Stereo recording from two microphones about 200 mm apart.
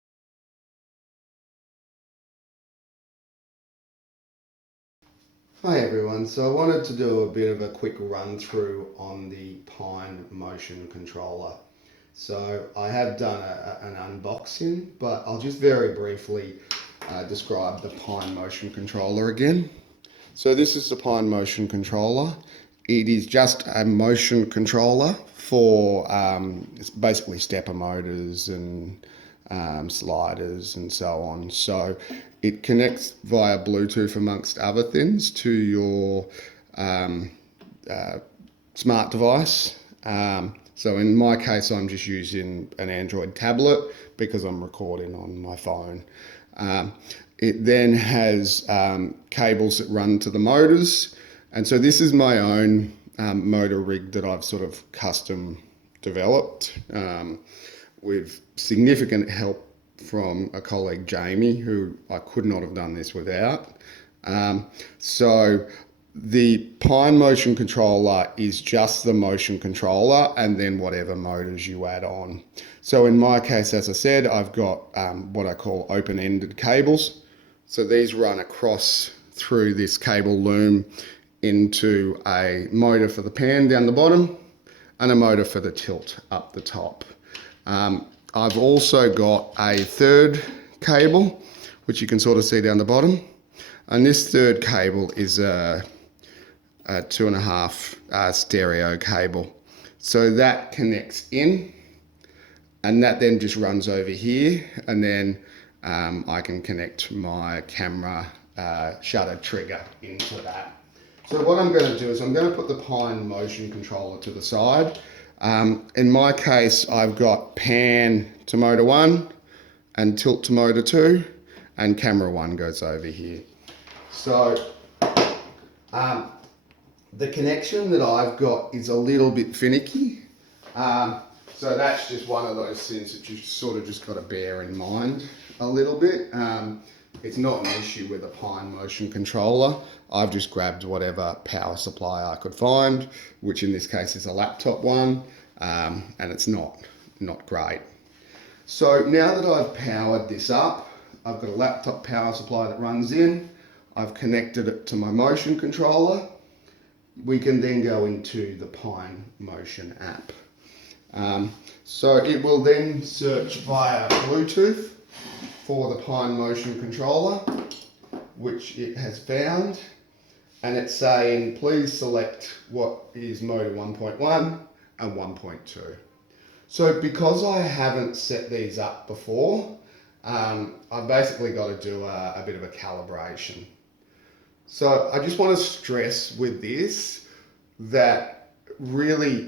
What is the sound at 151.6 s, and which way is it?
Speech, 60° right (ahead or behind).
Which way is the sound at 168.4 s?
40° right (ahead or behind).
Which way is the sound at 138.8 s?
50° right (ahead or behind).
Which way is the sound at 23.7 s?
40° right (ahead or behind).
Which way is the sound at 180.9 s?
45° right (ahead or behind).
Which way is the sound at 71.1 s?
40° right (ahead or behind).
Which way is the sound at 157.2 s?
55° right (ahead or behind).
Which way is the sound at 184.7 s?
45° right (ahead or behind).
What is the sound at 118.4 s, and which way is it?
Speech, 35° right (ahead or behind).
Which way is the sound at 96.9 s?
50° right (ahead or behind).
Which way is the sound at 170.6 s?
40° right (ahead or behind).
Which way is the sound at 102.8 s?
55° right (ahead or behind).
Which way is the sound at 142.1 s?
25° right (ahead or behind).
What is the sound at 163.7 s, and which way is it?
Speech, 40° right (ahead or behind).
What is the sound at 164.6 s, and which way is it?
Speech, 50° right (ahead or behind).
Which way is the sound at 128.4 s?
45° right (ahead or behind).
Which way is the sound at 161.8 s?
60° right (ahead or behind).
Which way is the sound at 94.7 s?
50° right (ahead or behind).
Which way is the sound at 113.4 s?
45° right (ahead or behind).